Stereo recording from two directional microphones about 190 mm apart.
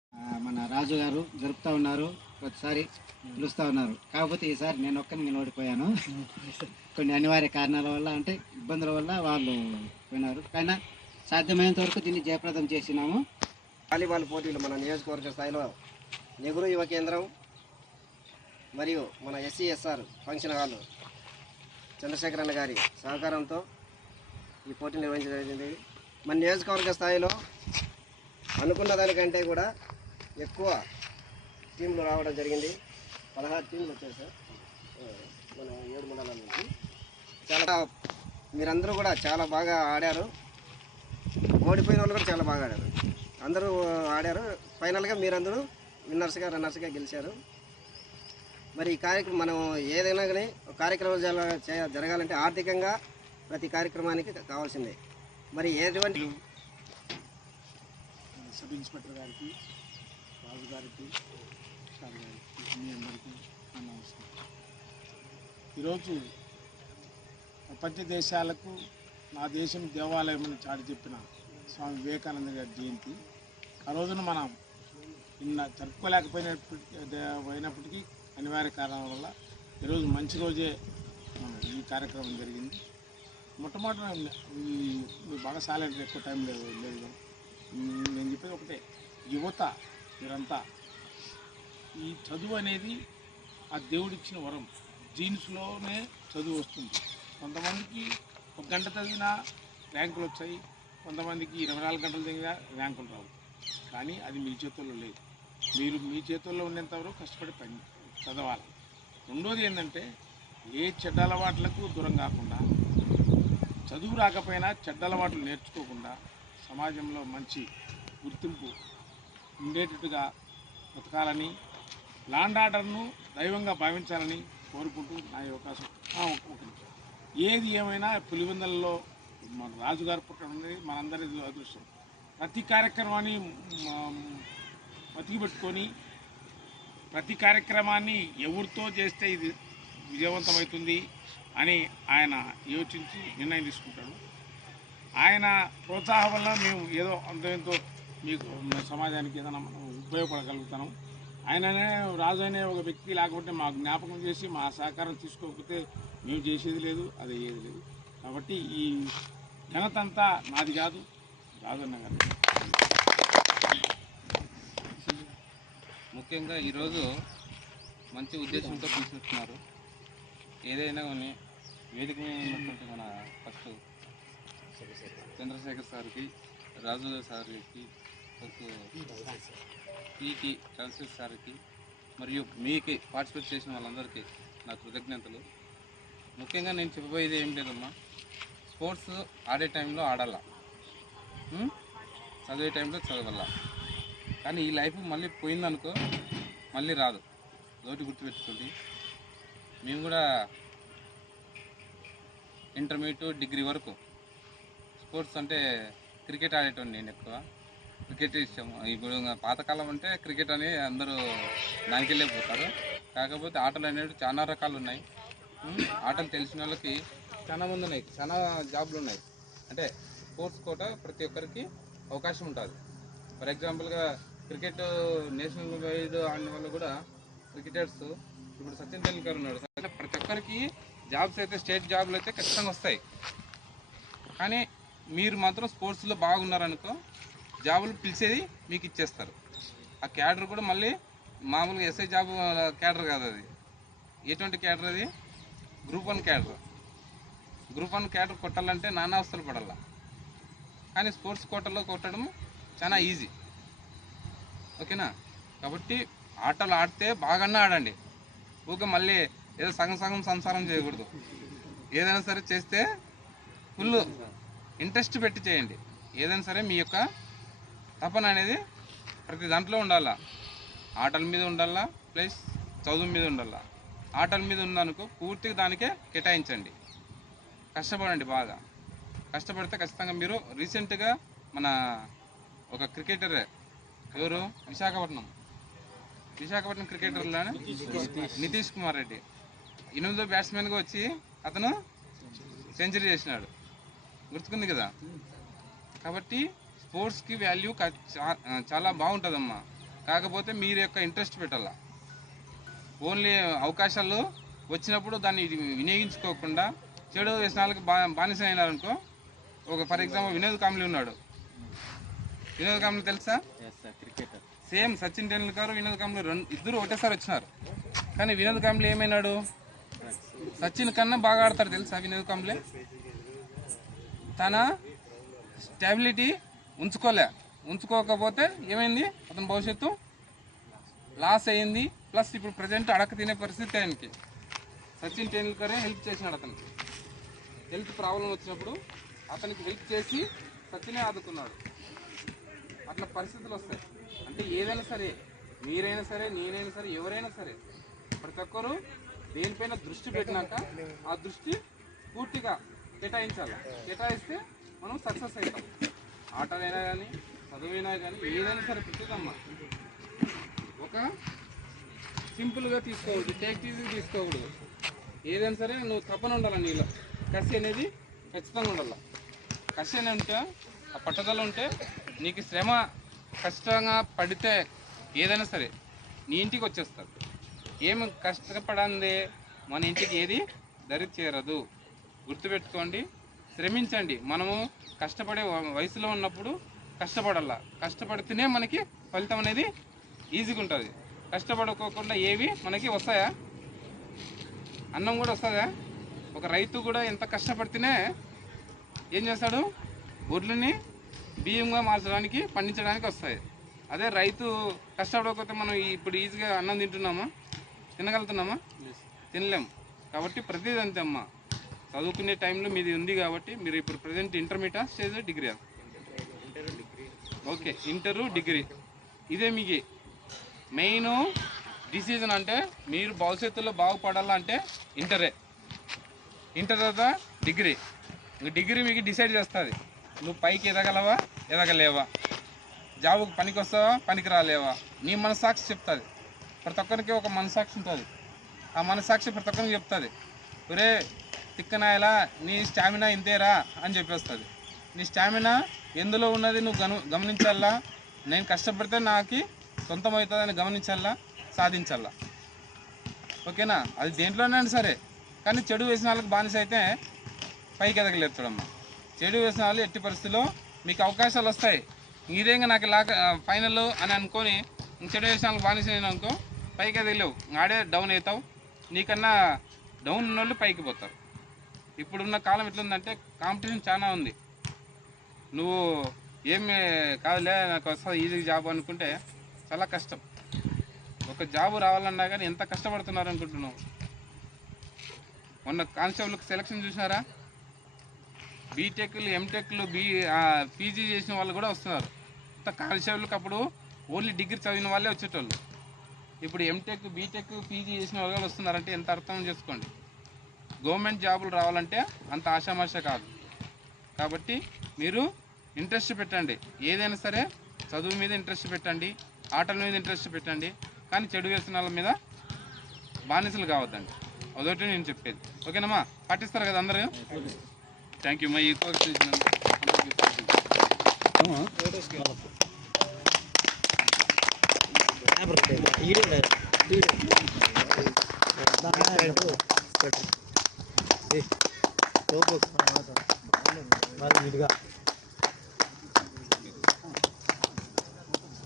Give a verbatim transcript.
మన రాజు గారు జరుపుతూ ఉన్నారు, ప్రతిసారి పిలుస్తూ ఉన్నారు. కాకపోతే ఈసారి నేను ఒక్కని నిలబడిపోయాను. కొన్ని అనివార్య కారణాల వల్ల, అంటే ఇబ్బందుల వల్ల వాళ్ళు పోయినారు. కానీ సాధ్యమైనంత వరకు దీన్ని జయప్రదం చేసినాము. వాలీబాల్ పోటీలు మన నియోజకవర్గ స్థాయిలో నెహ్రూ యువ కేంద్రం మరియు మన ఎస్సీఎస్ఆర్ ఫంక్షన్ హాల్ చంద్రశేఖరన్న గారి సహకారంతో ఈ పోటీ నిర్వహించడం జరిగింది. మన నియోజకవర్గ స్థాయిలో అనుకున్న దానికంటే కూడా ఎక్కువ టీంలు రావడం జరిగింది. పదహారు టీంలు వచ్చాయి సార్ మన ఏడు మండలాల నుంచి. చాలా మీరందరూ కూడా చాలా బాగా ఆడారు. ఓడిపోయిన వాళ్ళు కూడా చాలా బాగా ఆడారు. అందరూ ఆడారు. ఫైనల్గా మీరందరూ విన్నర్స్గా రన్నర్స్గా గెలిచారు. మరి ఈ కార్యక్రమం మనం ఏదైనా కానీ కార్యక్రమాలు జరగాలంటే ఆర్థికంగా ప్రతి కార్యక్రమానికి కావాల్సిందే. మరి ఎటువంటి సబ్ ఇన్స్పెక్టర్ గారికి, రాజు గారికి, సార్ గారికి, మీ అందరికీ నమస్కారం. ఈరోజు ప్రపంచ దేశాలకు నా దేశం దేవాలయం అని చాటి చెప్పిన స్వామి వివేకానంద గారి జయంతి. ఆ రోజున మనం నిన్న జరుపుకోలేకపోయినప్పటికీ పోయినప్పటికీ అనివార్య కారణాల వల్ల ఈరోజు మంచి రోజే మనం ఈ కార్యక్రమం జరిగింది. మొట్టమొదటి మీరు బాగా సాలెంట్, ఎక్కువ టైం లేదు లేదు నేను చెప్పేది ఒకటే, యువత మీరంతా ఈ చదువు అనేది ఆ దేవుడిచ్చిన వరం. జీన్స్లోనే చదువు వస్తుంది. కొంతమందికి ఒక గంట చదివినా ర్యాంకులు వచ్చాయి, కొంతమందికి ఇరవై నాలుగు గంటలు చదివినా ర్యాంకులు రావు. కానీ అది మీ చేతుల్లో లేదు. మీరు మీ చేతుల్లో ఉండేంతవరకు కష్టపడి పని చదవాలి. రెండోది ఏంటంటే, ఏ చెడ్డ అలవాట్లకు దూరం కాకుండా, చదువు రాకపోయినా చెడ్డ అలవాట్లు నేర్చుకోకుండా సమాజంలో మంచి గుర్తింపు ఉండేటట్టుగా బతకాలని, లాండ్ ఆర్డర్ను దైవంగా భావించాలని కోరుకుంటూ నా అవకాశం ఒక ఏది ఏమైనా పులివెందులలో మన రాజుగారు పుట్టడం అనేది మనందరి అదృష్టం. ప్రతి కార్యక్రమాన్ని బతికిపెట్టుకొని ప్రతి కార్యక్రమాన్ని ఎవరితో చేస్తే ఇది విజయవంతమవుతుంది అని ఆయన యోచించి నిర్ణయం తీసుకుంటాడు. ఆయన ప్రోత్సాహం వల్ల మేము ఏదో అంతేంతో మీకు సమాజానికి ఏదైనా మనం ఉపయోగపడగలుగుతాం. ఆయననే రాజు అనే ఒక వ్యక్తి లేకపోతే మాకు జ్ఞాపకం చేసి మా సహకారం తీసుకోకపోతే మేము చేసేది లేదు, అది అయ్యేది లేదు. కాబట్టి ఈ ఘనత అంతా నాది కాదు, రాజన్న గారు. ముఖ్యంగా ఈరోజు మంచి ఉద్దేశంతో తీసుకుంటున్నారు. ఏదైనా కానీ వేదిక మీద ఉన్నటువంటి మన ఫస్ట్ చంద్రశేఖర్ సార్కి, రాజు సార్కి, పీకి చంద్రశేఖర్ సార్కి మరియు మీకు పార్టిసిపేట్ చేసిన వాళ్ళందరికీ నా కృతజ్ఞతలు. ముఖ్యంగా నేను చెప్పబోయేది ఏం లేదమ్మా, స్పోర్ట్స్ ఆడే టైంలో ఆడాల, చదివే టైంలో చదవాల. కానీ ఈ లైఫ్ మళ్ళీ పోయిందనుకో మళ్ళీ రాదు. ఒకటి గుర్తుపెట్టుకోండి. మేము కూడా ఇంటర్మీడియట్ డిగ్రీ వరకు స్పోర్ట్స్ అంటే క్రికెట్ ఆడేటోని. నేను ఎక్కువ క్రికెట్ ఇష్టం. ఇప్పుడు పాతకాలం అంటే క్రికెట్ అని అందరూ దానికెళ్ళే పోతారు. కాకపోతే ఆటలు అనేవి చాలా రకాలు ఉన్నాయి. ఆటలు తెలిసిన వాళ్ళకి చాలా మంది ఉన్నాయి, చాలా జాబ్లు ఉన్నాయి. అంటే స్పోర్ట్స్ కోట ప్రతి ఒక్కరికి అవకాశం ఉంటుంది. ఫర్ ఎగ్జాంపుల్గా క్రికెట్ నేషనల్ వైడ్ ఆడిన వాళ్ళు కూడా క్రికెటర్స్ ఇప్పుడు సచిన్ టెండూల్కర్ ఉన్నాడు. ప్రతి ఒక్కరికి జాబ్స్ అయితే స్టేట్ జాబ్లు అయితే ఖచ్చితంగా వస్తాయి. కానీ మీరు మాత్రం స్పోర్ట్స్లో బాగున్నారనుకో జాబులు పిలిచేది మీకు ఇచ్చేస్తారు. ఆ క్యాడర్ కూడా మళ్ళీ మామూలుగా ఎస్ఐ జాబ్ క్యాడర్ కాదు, అది ఎటువంటి క్యాడర్, అది group one cadre. Group one cadre కొట్టాలంటే నానా అవస్థలు పడాల. కానీ స్పోర్ట్స్ కోటలో కొట్టడం చాలా ఈజీ. ఓకేనా? కాబట్టి ఆటలు ఆడితే బాగానే ఆడండి. ఊరికే మళ్ళీ ఏదో సగం సగం సంసారం చేయకూడదు. ఏదైనా సరే చేస్తే ఫుల్ ఇంట్రెస్ట్ పెట్టి చేయండి. ఏదైనా సరే మీ యొక్క తపన అనేది ప్రతి దాంట్లో ఉండాలా. ఆటల మీద ఉండాలా, ప్లస్ చదువు మీద ఉండాలా. ఆటల మీద ఉందనుకో పూర్తిగా దానికే కేటాయించండి. కష్టపడండి, బాగా కష్టపడితే ఖచ్చితంగా మీరు. రీసెంట్గా మన ఒక క్రికెటర్ ఎవరు, విశాఖపట్నం విశాఖపట్నం క్రికెటర్లోనే నితీష్ కుమార్ రెడ్డి ఎనిమిదో బ్యాట్స్మెన్గా వచ్చి అతను సెంచరీ చేసినాడు, గుర్తుకుంది కదా. కాబట్టి స్పోర్ట్స్కి వాల్యూ చాలా బాగుంటుందమ్మా. కాకపోతే మీరు యొక్క ఇంట్రెస్ట్ పెట్టాలా. ఓన్లీ అవకాశాలు వచ్చినప్పుడు దాన్ని వినియోగించుకోకుండా చెడు వ్యసనాలకు బా బానిస అయినారనుకో. ఒక ఫర్ ఎగ్జాంపుల్ వినోద్ కాంబ్లీ ఉన్నాడు. వినోద్ కాంబ్లీ తెలుసా? సేమ్ సచిన్ టెండూల్కర్ వినోద్ కాంబ్లీ రెండు ఇద్దరు ఒకటేసారి వచ్చినారు. కానీ వినోద్ కాంబ్లీ ఏమైనాడు? సచిన్ కన్నా బాగా ఆడతాడు తెలుసా వినోద్ కాంబ్లీ. తన స్టెబిలిటీ ఉంచుకోలే, ఉంచుకోకపోతే ఏమైంది? అతని భవిష్యత్తు లాస్ అయింది. ప్లస్ ఇప్పుడు ప్రజెంట్ అడక తినే పరిస్థితి ఆయనకి. సచిన్ టెండూల్కరే హెల్ప్ చేసినాడు అతనికి. హెల్త్ ప్రాబ్లం వచ్చినప్పుడు అతనికి హెల్ప్ చేసి సచినే ఆదుకున్నాడు. అట్లా పరిస్థితులు వస్తాయి. అంటే ఏదైనా సరే, మీరైనా సరే, నేనైనా సరే, ఎవరైనా సరే, ప్రతి ఒక్కరు దేనిపైన దృష్టి పెట్టినాక ఆ దృష్టి పూర్తిగా కేటాయించాలి. కేటాయిస్తే మనం సక్సెస్ అవుతాం. ఆటలైనా కానీ, చదువైనా కానీ, ఏదైనా సరే పెట్టదమ్మా. ఒక సింపుల్గా తీసుకోకూడదు, టేక్ ఈజీ తీసుకోకూడదు. ఏదైనా సరే నువ్వు తపన ఉండాలి. నీలో కసి అనేది ఖచ్చితంగా ఉండాలి. కసి అని ఉంటే, ఆ పట్టుదల ఉంటే, నీకు శ్రమ కష్టంగా పడితే ఏదైనా సరే నీ ఇంటికి వచ్చేస్తారు. ఏమి కష్టపడందే మన ఇంటికి ఏది దరి చేరదు. గుర్తుపెట్టుకోండి, శ్రమించండి. మనము కష్టపడే వయసులో ఉన్నప్పుడు కష్టపడాల. కష్టపడితేనే మనకి ఫలితం అనేది ఈజీగా ఉంటుంది. కష్టపడుకోకుండా ఏవి మనకి వస్తాయా? అన్నం కూడా వస్తుందా? ఒక రైతు కూడా ఎంత కష్టపడితేనే ఏం చేస్తాడు? వడ్లని బియ్యంగా మార్చడానికి, పండించడానికి వస్తాయి. అదే రైతు కష్టపడకపోతే మనం ఇప్పుడు ఈజీగా అన్నం తింటున్నామా? తినగలుగుతున్నామా? తినలేం. కాబట్టి ప్రతిదీ అంతే అమ్మా. చదువుకునే టైంలో మీది ఉంది కాబట్టి మీరు ఇప్పుడు present intermediate stage degree okay inter degree ఇదే మీకు మెయిన్ డిసిజన్. అంటే మీరు భవిష్యత్తులో బాగుపడాలంటే ఇంటరే. ఇంటర్ తర్వాత డిగ్రీ. డిగ్రీ మీకు డిసైడ్ చేస్తుంది నువ్వు పైకి ఎదగలవా, ఎదగలేవా, జాబుకు పనికి వస్తావా, పనికి రాలేవా. నీ మనసాక్షి చెప్తుంది. ప్రతి ఒక్కరికి ఒక మనసాక్షి ఉంటుంది. ఆ మనసాక్షి ప్రతి ఒక్కరికి చెప్తుంది, ఒరే తిక్కనాయలా నీ స్టామినా ఇంతేరా అని చెప్పేస్తుంది. నీ స్టామినా ఎందులో ఉన్నది నువ్వు గమ గమనించాలా. నేను కష్టపడితే నాకు సొంతం అవుతుందని గమనించాలా, సాధించాలా. ఓకేనా? అది దేంట్లోనైనా సరే. కానీ చెడు వ్యసనాలకు బానిస అయితే పైకి ఎదగలేదు. చూడమ్మా, చెడు వ్యసనాలు ఎట్టి పరిస్థితుల్లో మీకు అవకాశాలు వస్తాయి. ఇదేంగా నాకు లాక ఫైనల్ అని అనుకొని చెడు వ్యసనాలకు బానిస అనుకో పైకి ఎదగలేవు. ఆడే డౌన్ అవుతావు. నీకన్నా డౌన్ ఉన్న వాళ్ళు పైకి పోతారు. ఇప్పుడున్న కాలం ఎట్లుందంటే కాంపిటీషన్ చాలా ఉంది. నువ్వు ఏమి కాదులే నాకు వస్తుంది ఈజీ జాబ్ అనుకుంటే చాలా కష్టం. ఒక జాబ్ రావాలన్నా కానీ ఎంత కష్టపడుతున్నారు అనుకుంటున్నావు. మొన్న కానిస్టేబుల్కి సెలక్షన్ చూసినారా? బీటెక్లు, ఎంటెక్లు, బీ పీజీ చేసిన వాళ్ళు కూడా వస్తున్నారు. అంత కానిస్టేబుల్కి అప్పుడు ఓన్లీ డిగ్రీ చదివిన వాళ్ళే వచ్చేటోళ్ళు. ఇప్పుడు ఎంటెక్, బీటెక్, పీజీ చేసిన వాళ్ళు వస్తున్నారంటే ఎంత అర్థం చేసుకోండి. గవర్నమెంట్ జాబులు రావాలంటే అంత ఆషామాష కాదు. కాబట్టి మీరు ఇంట్రెస్ట్ పెట్టండి. ఏదైనా సరే చదువు మీద ఇంట్రెస్ట్ పెట్టండి, ఆటల మీద ఇంట్రెస్ట్ పెట్టండి. కానీ చెడు వ్యసనాల మీద బానిసలు కావద్దండి. అదొకటి నేను చెప్పేది. ఓకేనమ్మా? పాటిస్తారు కదా అందరూ? Thank you. మా ఈ కోర్స్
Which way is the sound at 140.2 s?
25° right (ahead or behind).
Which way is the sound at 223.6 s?
10° left (ahead or behind).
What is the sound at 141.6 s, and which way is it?
Speech, 25° right (ahead or behind).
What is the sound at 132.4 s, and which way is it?
A man's voice, 30° right (ahead or behind).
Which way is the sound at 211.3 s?
45° right (ahead or behind).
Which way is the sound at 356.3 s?
15° left (ahead or behind).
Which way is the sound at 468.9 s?
10° right (ahead or behind).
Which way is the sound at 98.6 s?
20° right (ahead or behind).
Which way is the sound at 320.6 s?
20° right (ahead or behind).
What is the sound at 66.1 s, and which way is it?
A man's voice, 20° right (ahead or behind).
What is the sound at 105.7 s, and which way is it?
Speech, 25° right (ahead or behind).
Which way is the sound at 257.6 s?
15° right (ahead or behind).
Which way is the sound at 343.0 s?
15° left (ahead or behind).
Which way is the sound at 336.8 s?
Centre (ahead or behind).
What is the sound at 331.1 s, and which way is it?
Speech, 20° right (ahead or behind).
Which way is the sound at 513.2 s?
10° right (ahead or behind).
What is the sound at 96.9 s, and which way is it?
Speech, 20° left (ahead or behind).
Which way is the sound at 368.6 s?
15° left (ahead or behind).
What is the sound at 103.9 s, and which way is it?
Speech, 20° right (ahead or behind).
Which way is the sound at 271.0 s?
15° right (ahead or behind).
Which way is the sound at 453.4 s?
15° right (ahead or behind).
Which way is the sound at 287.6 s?
30° right (ahead or behind).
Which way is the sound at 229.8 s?
15° right (ahead or behind).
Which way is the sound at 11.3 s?
25° right (ahead or behind).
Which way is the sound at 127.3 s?
30° right (ahead or behind).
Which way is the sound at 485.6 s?
10° right (ahead or behind).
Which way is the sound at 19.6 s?
15° right (ahead or behind).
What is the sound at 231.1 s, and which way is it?
Speech, 10° right (ahead or behind).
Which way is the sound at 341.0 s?
20° left (ahead or behind).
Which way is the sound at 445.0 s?
15° right (ahead or behind).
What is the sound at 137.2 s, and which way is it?
Speech, 25° right (ahead or behind).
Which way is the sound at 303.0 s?
15° right (ahead or behind).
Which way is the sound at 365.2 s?
55° left (ahead or behind).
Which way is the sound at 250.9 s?
20° right (ahead or behind).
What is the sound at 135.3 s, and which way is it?
A man's voice, 30° right (ahead or behind).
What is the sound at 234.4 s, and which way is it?
A man's voice, 10° right (ahead or behind).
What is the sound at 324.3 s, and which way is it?
A man's voice, 15° right (ahead or behind).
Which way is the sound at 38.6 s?
5° right (ahead or behind).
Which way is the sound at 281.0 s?
15° right (ahead or behind).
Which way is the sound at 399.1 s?
15° right (ahead or behind).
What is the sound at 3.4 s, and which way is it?
A man's voice, 35° right (ahead or behind).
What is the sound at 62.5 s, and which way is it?
Wild animals, 20° left (ahead or behind).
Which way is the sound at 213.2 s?
25° right (ahead or behind).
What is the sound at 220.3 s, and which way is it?
Speech, 35° left (ahead or behind).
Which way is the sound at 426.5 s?
10° right (ahead or behind).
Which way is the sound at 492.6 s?
10° right (ahead or behind).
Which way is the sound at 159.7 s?
30° right (ahead or behind).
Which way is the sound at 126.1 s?
55° right (ahead or behind).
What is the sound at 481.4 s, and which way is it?
Speech, 10° right (ahead or behind).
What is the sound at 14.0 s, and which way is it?
Speech, centre (ahead or behind).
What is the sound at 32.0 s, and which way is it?
A man's voice, 30° left (ahead or behind).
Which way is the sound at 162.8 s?
45° right (ahead or behind).